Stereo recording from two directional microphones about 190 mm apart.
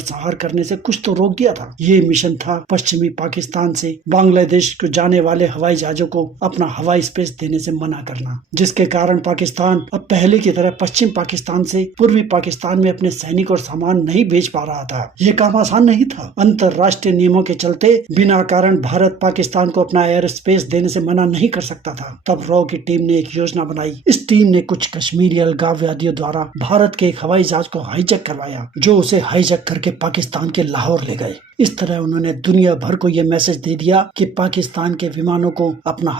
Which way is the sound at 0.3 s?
35° right (ahead or behind).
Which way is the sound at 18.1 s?
35° right (ahead or behind).